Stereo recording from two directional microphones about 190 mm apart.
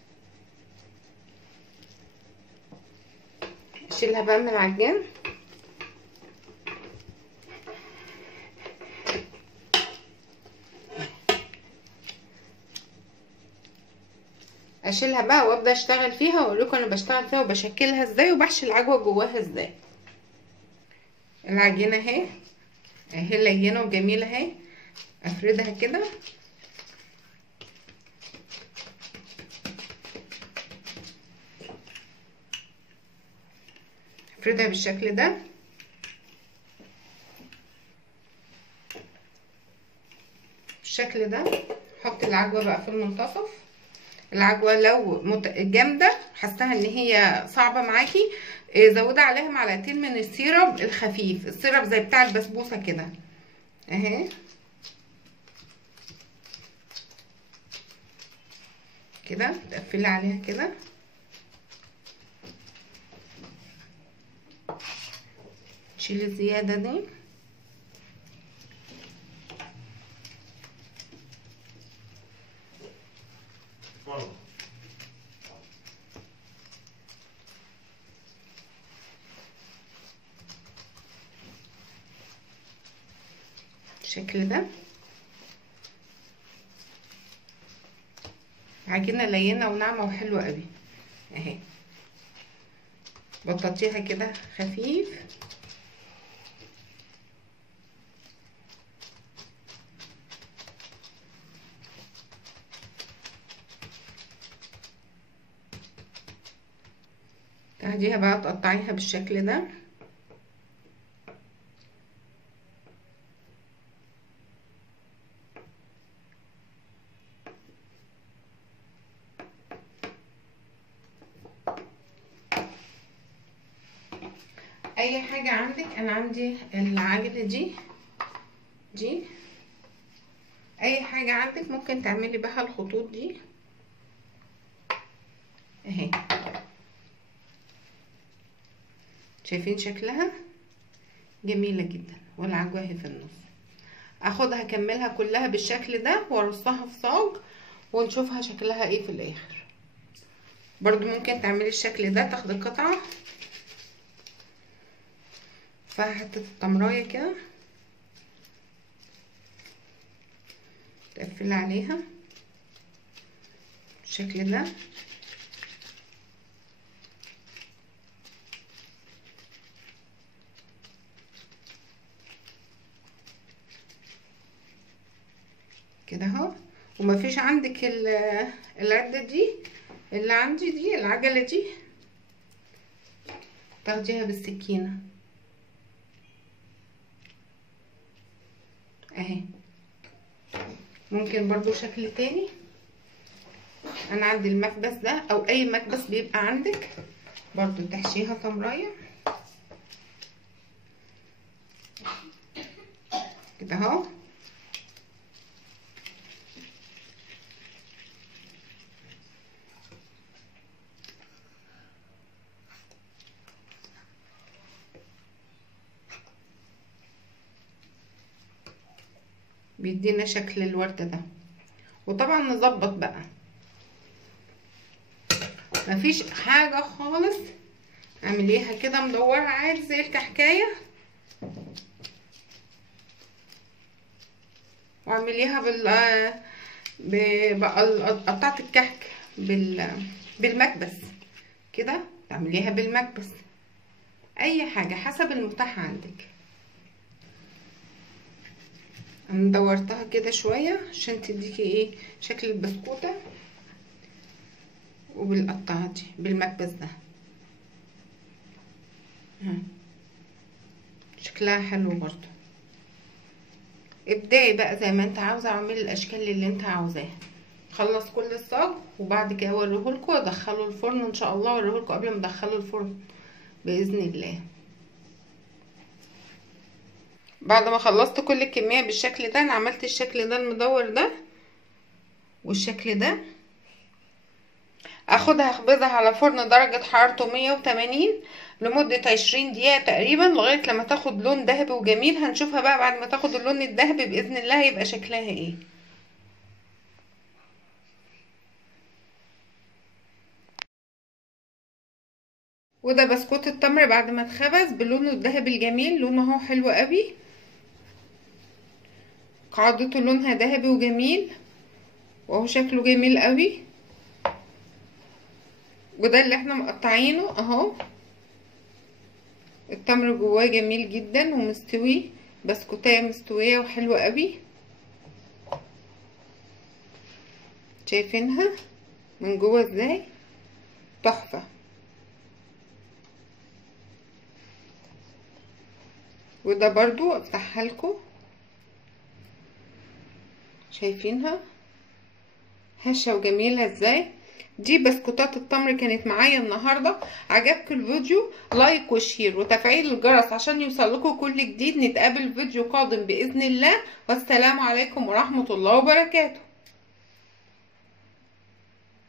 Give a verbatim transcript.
اشيلها بقى من العجان. اشيلها بقى وابدا اشتغل فيها واقول لكم انا بشتغل فيها وبشكلها ازاي وبحشي العجوه جواها ازاي. العجينه اهي اهي لينه وجميله اهي. افردها كده افردها بالشكل ده. بالشكل ده. احط العجوه بقى في المنتصف. العجوه لو جامده حاساها ان هي صعبه معاكي زودي عليها معلقتين من السيرب الخفيف، السيرب زي بتاع البسبوسه كده اهي كده. تقفلي عليها كده تشيلي الزياده دي بالشكل ده. عجينه لينه وناعمه وحلوه قوي اهي. بططيها كده خفيف تاخديها بقى تقطعيها بالشكل ده اي حاجه عندك. انا عندي العجله دي دي اي حاجه عندك ممكن تعملي بها الخطوط دي اهي. شايفين شكلها جميله جدا والعجوه اهي في النص. اخدها اكملها كلها بالشكل ده وارصها في صاج ونشوفها شكلها ايه في الاخر. برضو ممكن تعملي الشكل ده، تاخدي قطعه فيها حته تمرايه كده تقفلي عليها بالشكل ده كده اهو. ومفيش عندك العده دي اللي عندي دي العجله دي تاخديها بالسكينه اهي. ممكن برضو شكل تاني، انا عندي المكبس ده او اي مكبس بيبقى عندك برضو تحشيها تمرايه كده اهو. بيدينا شكل الورده ده. وطبعا نظبط بقى، مفيش حاجه خالص، اعمليها كده مدوره عادي زي الكحكايه، واعمليها بال بقى قطعه الكحك بال بالمكبس كده، تعمليها بالمكبس، اي حاجه حسب المتاح عندك. انا دورتها كده شويه عشان تديكي ايه شكل البسكوته، وبالقطعه دي بالمكبس ده ها شكلها حلو برضو. ابدأي بقى زي ما انت عاوزه، اعملي الاشكال اللي انت عاوزاها. خلص كل الصاج وبعد كده اوريهولكوا وادخله الفرن ان شاء الله، اوريهولكوا قبل ما ادخله الفرن باذن الله. بعد ما خلصت كل الكميه بالشكل ده، انا عملت الشكل ده المدور ده والشكل ده. اخدها اخبزها على فرن درجه حرارته مية وتمانين لمده عشرين دقيقه تقريبا، لغايه لما تاخد لون ذهبي وجميل. هنشوفها بقى بعد ما تاخد اللون الذهبي باذن الله هيبقى شكلها ايه. وده بسكوت التمر بعد ما اتخبز بلونه الذهبي الجميل، لونه اهو حلو قوي، قاعدته لونها ذهبي وجميل، واهو شكله جميل قوي. وده اللي احنا مقطعينه اهو، التمر جواه جميل جدا ومستوي، بسكوتايه مستويه وحلوه قوي، شايفينها من جوه ازاي تحفه. وده برضو افتحها لكم، شايفينها هشه وجميله ازاي. دي بسكوتات التمر كانت معايا النهارده. عجبكم الفيديو لايك وشير وتفعيل الجرس عشان يوصلكوا كل جديد. نتقابل فيديو قادم باذن الله، والسلام عليكم ورحمه الله وبركاته.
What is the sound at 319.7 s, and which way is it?
A woman's voice, 40° left (ahead or behind).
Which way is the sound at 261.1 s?
50° right (ahead or behind).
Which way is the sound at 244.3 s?
45° right (ahead or behind).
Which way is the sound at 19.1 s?
20° left (ahead or behind).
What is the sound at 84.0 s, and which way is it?
Speech, 50° right (ahead or behind).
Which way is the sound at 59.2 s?
60° right (ahead or behind).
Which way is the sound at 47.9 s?
55° right (ahead or behind).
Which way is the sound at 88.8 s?
55° right (ahead or behind).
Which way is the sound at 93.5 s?
60° right (ahead or behind).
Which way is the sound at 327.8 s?
35° left (ahead or behind).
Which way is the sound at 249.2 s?
55° right (ahead or behind).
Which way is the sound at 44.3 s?
50° right (ahead or behind).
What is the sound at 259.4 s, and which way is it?
Speech, 45° right (ahead or behind).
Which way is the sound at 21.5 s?
55° right (ahead or behind).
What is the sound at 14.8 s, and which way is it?
A woman's voice, 20° left (ahead or behind).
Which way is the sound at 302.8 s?
45° left (ahead or behind).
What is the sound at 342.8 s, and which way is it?
Speech, 30° left (ahead or behind).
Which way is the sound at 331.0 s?
35° left (ahead or behind).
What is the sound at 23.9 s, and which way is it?
Speech, 45° right (ahead or behind).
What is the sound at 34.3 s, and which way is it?
Speech, 60° right (ahead or behind).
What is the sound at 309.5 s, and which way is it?
A woman's voice, 45° left (ahead or behind).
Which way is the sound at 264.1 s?
50° right (ahead or behind).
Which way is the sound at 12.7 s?
15° right (ahead or behind).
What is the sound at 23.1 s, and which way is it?
Speech, 50° right (ahead or behind).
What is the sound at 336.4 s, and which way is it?
Speech, 40° left (ahead or behind).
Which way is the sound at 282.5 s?
Centre (ahead or behind).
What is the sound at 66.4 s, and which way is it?
Speech, 60° right (ahead or behind).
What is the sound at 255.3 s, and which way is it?
Speech, 55° right (ahead or behind).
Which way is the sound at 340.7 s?
30° left (ahead or behind).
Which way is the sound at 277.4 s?
5° left (ahead or behind).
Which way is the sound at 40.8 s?
55° right (ahead or behind).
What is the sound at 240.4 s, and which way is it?
Speech, 50° right (ahead or behind).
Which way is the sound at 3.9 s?
15° left (ahead or behind).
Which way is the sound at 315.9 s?
45° left (ahead or behind).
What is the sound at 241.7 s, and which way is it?
Speech, 45° right (ahead or behind).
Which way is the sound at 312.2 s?
40° left (ahead or behind).